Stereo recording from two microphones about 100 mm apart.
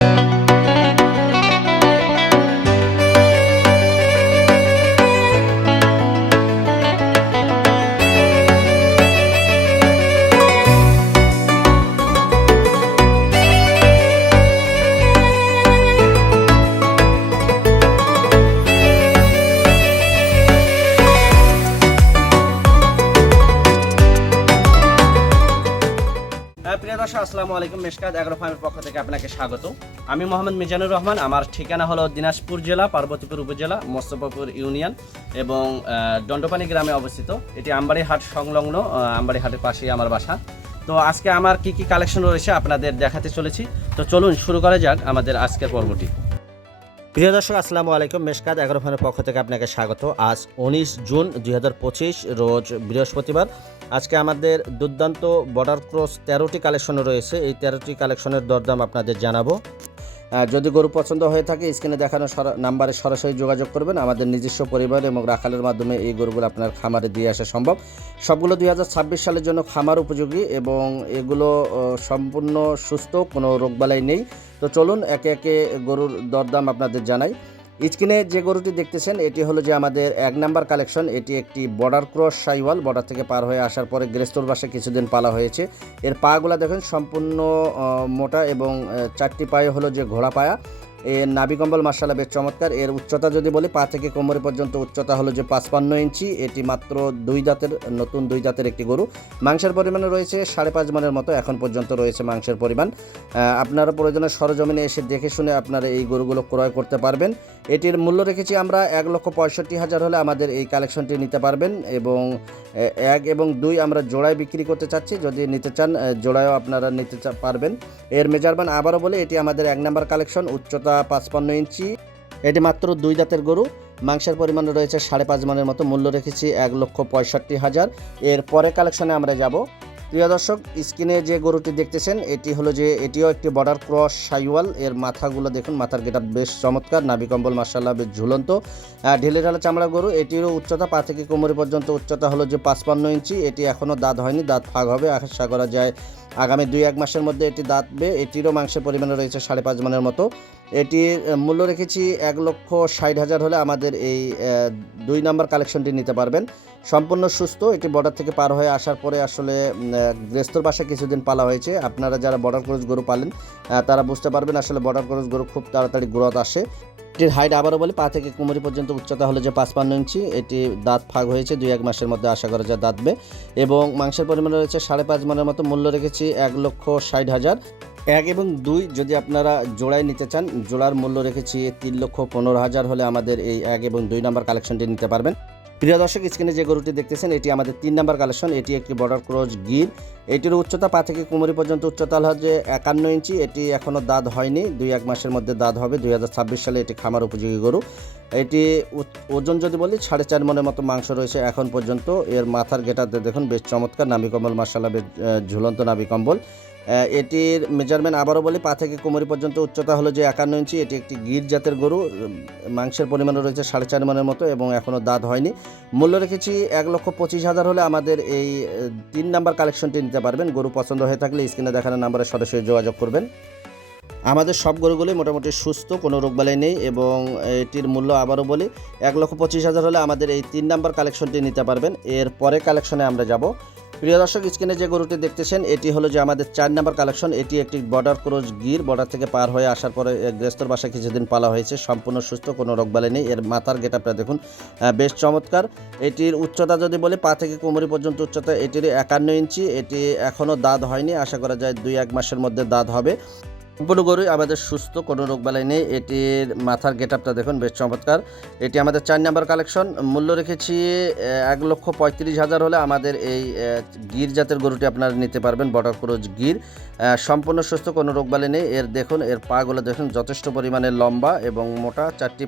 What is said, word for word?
প্রিয় দর্শক আসসালামু আলাইকুম, মেশকাত এগ্রো ফার্মের পক্ষ থেকে আপনাকে স্বাগত। আমি মোহাম্মদ মিজানুর রহমান। আমার ঠিকানা হলো দিনাজপুর জেলা, পার্বতীপুর উপজেলা, মোস্তফাপুর ইউনিয়ন এবং দণ্ডপানি গ্রামে অবস্থিত। এটি আমবাড়ি হাট সংলগ্ন, আমবাড়ি হাটের পাশেই আমার বাসা। তো আজকে আমার কি কি কালেকশন রয়েছে আপনাদের দেখাতে চলেছি। তো চলুন শুরু করা যাক আমাদের আজকের পর্বটি। প্রিয় দর্শক আসসালামু আলাইকুম, মেশকাত এগ্রো ফার্মের পক্ষ থেকে আপনাকে স্বাগত। আজ উনিশ জুন দুই হাজার পঁচিশ রোজ বৃহস্পতিবার। আজকে আমাদের দুর্দান্ত বর্ডার ক্রস তেরোটি কালেকশন রয়েছে। এই তেরোটি কালেকশনের দরদাম আপনাদের জানাবো। যদি গরু পছন্দ হয়ে থাকে স্ক্রিনে দেখানো নাম্বারে সরাসরি যোগাযোগ করবেন। আমাদের নিজস্ব পরিবার এবং রাখালের মাধ্যমে এই গরুগুলো আপনার খামারে দিয়ে আসা সম্ভব। সবগুলো দুই হাজার ছাব্বিশ সালের জন্য খামার উপযোগী এবং এগুলো সম্পূর্ণ সুস্থ, কোনো রোগবালাই নেই। তো চলুন একে একে গরুর দরদাম আপনাদের জানাই। স্ক্রিনে যে গরুটি দেখতেছেন এটি হলো যে আমাদের এক নাম্বার কালেকশন। এটি একটি বর্ডার ক্রস শাহিওয়াল। বর্ডার থেকে পার হয়ে আসার পরে গৃহস্থর বাসে কিছুদিন পালা হয়েছে। এর পাগুলা দেখেন সম্পূর্ণ মোটা এবং চারটি পায়ে হলো যে ঘোড়া পায়া। এর নাভিকম্বল মাশাআল্লাহ বেশ চমৎকার। এর উচ্চতা যদি বলি পা থেকে কোমরে পর্যন্ত উচ্চতা হলো যে পাঁচপান্ন ইঞ্চি। এটি মাত্র দুই দাঁতের, নতুন দুই দাঁতের একটি গরু। মাংসের পরিমাণে রয়েছে সাড়ে পাঁচ মনের মতো এখন পর্যন্ত রয়েছে মাংসের পরিমাণ। আপনারা প্রয়োজনে সরজমিনে এসে দেখে শুনে আপনারা এই গরুগুলো ক্রয় করতে পারবেন। এটির মূল্য রেখেছি আমরা এক লক্ষ পঁয়ষট্টি হাজার হলে আমাদের এই কালেকশনটি নিতে পারবেন এবং এক এবং দুই আমরা জোড়ায় বিক্রি করতে চাচ্ছি। যদি নিতে চান জোড়ায়ও আপনারা নিতে পারবেন। এর মেজারমেন্ট আবারও বলে এটি আমাদের এক নাম্বার কালেকশন, উচ্চতা পাঁচপান্ন ইঞ্চি। এটি মাত্র দুই দাঁতের গরু, মাংসের পরিমাণ রয়েছে সাড়ে পাঁচ মনের মতো। মূল্য রেখেছি এক লক্ষ পঁয়ষট্টি হাজার। এর পরে কালেকশনে আমরা যাব। প্রিয় দর্শক স্ক্রিনে যে গরুটি দেখতেছেন এটি হলো যে এটিও একটি বর্ডার ক্রস শাহিওয়াল। এর মাথাগুলো দেখুন, মাথার গেটআপ বেশ চমৎকার, নাভিকম্বল মাশাআল্লাহ বেশ ঝুলন্ত, ঢেলে ঢালা চামড়া গরু। এটিরও উচ্চতা পা থেকে কোমরে পর্যন্ত উচ্চতা হলো যে পাঁচপান্ন ইঞ্চি। এটি এখনও দাঁত হয়নি, দাঁত ফাঁক হবে, আশা করা যায় আগামী দুই এক মাসের মধ্যে এটি দাঁতবে। এটিরও মাংসের পরিমাণে রয়েছে সাড়ে পাঁচ মনের মতো। এটির মূল্য রেখেছি এক লক্ষ ষাট হাজার হলে আমাদের এই দুই নম্বর কালেকশনটি নিতে পারবেন। সম্পূর্ণ সুস্থ। এটি বর্ডার থেকে পার হয়ে আসার পরে আসলে গৃহস্থর বাসায় কিছুদিন পালা হয়েছে। আপনারা যারা বর্ডার ক্রস গরু পালেন তারা বুঝতে পারবেন আসলে বর্ডার ক্রস গরু খুব তাড়াতাড়ি গ্রোথ আসে। এটির হাইট আবারও বলি পা থেকে কোমরি পর্যন্ত উচ্চতা হলো যে পাঁচপান্ন ইঞ্চি। এটি দাঁত ফাঁক হয়েছে, দুই এক মাসের মধ্যে আশা করা যায় দাঁতবে এবং মাংসের পরিমাণ রয়েছে সাড়ে পাঁচ মনের মতো। মূল্য রেখেছি এক লক্ষ ষাট হাজার। এক এবং দুই যদি আপনারা জোড়ায় নিতে চান জোড়ার মূল্য রেখেছি তিন লক্ষ পনেরো হাজার হলে আমাদের এই এক এবং দুই নম্বর কালেকশনটি নিতে পারবেন। প্রিয় দর্শক স্ক্রিনে যে গরুটি দেখতেছেন এটি আমাদের তিন নম্বর কালেকশন। এটি একটি বর্ডার ক্রস গির। এটির উচ্চতা পা থেকে কোমরি পর্যন্ত উচ্চতা হচ্ছে একান্ন ইঞ্চি। এটি এখনও দাঁত হয়নি, দুই এক মাসের মধ্যে দাঁত হবে। দুই হাজার ছাব্বিশ সালে এটি খামার উপযোগী গরু। এটি ওজন যদি বলি সাড়ে চার মনের মতো মাংস রয়েছে এখন পর্যন্ত। এর মাথার গেটাতে দেখুন বেশ চমৎকার, নাভিকম্বল মাশাআল্লাহ বেশ ঝুলন্ত নাভিকম্বল। এটির মেজারমেন্ট আবারও বলি পা থেকে কোমরি পর্যন্ত উচ্চতা হলো যে একান্ন ইঞ্চি। এটি একটি গির জাতের গরু। মাংসের পরিমাণ রয়েছে সাড়ে চার মনের মতো এবং এখনও দাঁত হয়নি। মূল্য রেখেছি এক লক্ষ পঁচিশ হাজার হলে আমাদের এই তিন নাম্বার কালেকশনটি নিতে পারবেন। গরু পছন্দ হয়ে থাকলে স্ক্রিনে দেখানো নাম্বারে সরাসরি যোগাযোগ করবেন। আমাদের সব গরুগুলি মোটামুটি সুস্থ, কোনো রোগবালাই নেই এবং এটির মূল্য আবারও বলি এক লক্ষ পঁচিশ হাজার হলে আমাদের এই তিন নাম্বার কালেকশনটি নিতে পারবেন। এর পরে কালেকশনে আমরা যাব। প্রিয় দর্শক স্ক্রিনে যে গরুটি দেখতেছেন এটি হলো যে আমাদের চার নাম্বার কালেকশন। এটি একটি বর্ডার ক্রস গির। বর্ডার থেকে পার হয়ে আসার পরে গৃহস্থর বাসায় কিছুদিন পালা হয়েছে। সম্পূর্ণ সুস্থ, কোনো রোগবালাই নেই। এর মাথার গেটআপটা দেখুন বেশ চমৎকার। এটির উচ্চতা যদি বলি পা থেকে কোমরি পর্যন্ত উচ্চতা এটির একান্ন ইঞ্চি। এটি এখনও দাঁত হয়নি, আশা করা যায় দুই এক মাসের মধ্যে দাঁত হবে। সম্পূর্ণ গরুই আমাদের সুস্থ, কোনো রোগবালাই নেই। এটির মাথার গেটআপটা দেখুন বেশ চমৎকার। এটি আমাদের চার নাম্বার কালেকশন। মূল্য রেখেছি এক লক্ষ পঁয়ত্রিশ হাজার হলে আমাদের এই গির জাতের গরুটি আপনারা নিতে পারবেন। বর্ডার ক্রস গির, সম্পূর্ণ সুস্থ, কোনো রোগবালাই নেই। এর দেখুন এর পাগুলো দেখুন যথেষ্ট পরিমাণে লম্বা এবং মোটা, চারটি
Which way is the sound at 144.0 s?
55° right (ahead or behind).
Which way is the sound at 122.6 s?
90° right.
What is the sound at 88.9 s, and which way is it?
Speech, 60° right (ahead or behind).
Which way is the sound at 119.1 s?
70° right (ahead or behind).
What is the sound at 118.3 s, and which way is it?
Speech, 60° right (ahead or behind).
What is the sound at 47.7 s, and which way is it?
Speech, 90° right.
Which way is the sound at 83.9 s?
55° right (ahead or behind).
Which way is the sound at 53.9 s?
75° right (ahead or behind).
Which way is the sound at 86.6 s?
50° right (ahead or behind).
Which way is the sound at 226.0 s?
90° right.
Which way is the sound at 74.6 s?
50° right (ahead or behind).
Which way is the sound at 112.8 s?
60° right (ahead or behind).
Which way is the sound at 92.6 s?
65° right (ahead or behind).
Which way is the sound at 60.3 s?
65° right (ahead or behind).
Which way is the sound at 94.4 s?
60° right (ahead or behind).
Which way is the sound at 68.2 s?
70° right (ahead or behind).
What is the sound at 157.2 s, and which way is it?
Speech, 55° right (ahead or behind).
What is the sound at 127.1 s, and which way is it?
Speech, 70° right (ahead or behind).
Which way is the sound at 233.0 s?
55° right (ahead or behind).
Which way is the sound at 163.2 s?
60° right (ahead or behind).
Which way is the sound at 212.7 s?
70° right (ahead or behind).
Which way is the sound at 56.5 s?
75° right (ahead or behind).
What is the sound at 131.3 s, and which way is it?
Speech, 40° right (ahead or behind).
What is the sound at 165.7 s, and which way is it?
Speech, 60° right (ahead or behind).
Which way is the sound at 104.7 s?
65° right (ahead or behind).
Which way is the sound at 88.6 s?
35° right (ahead or behind).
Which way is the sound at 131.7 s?
50° right (ahead or behind).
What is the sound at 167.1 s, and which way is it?
Speech, 90° right.